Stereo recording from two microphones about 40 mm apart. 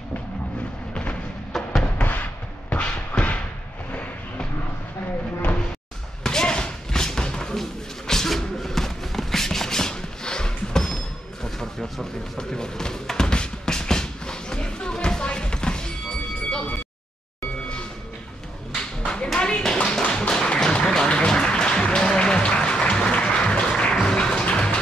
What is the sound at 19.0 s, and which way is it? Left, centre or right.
Clapping, left.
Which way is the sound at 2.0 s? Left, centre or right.
Left.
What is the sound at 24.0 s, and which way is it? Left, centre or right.
Music, left.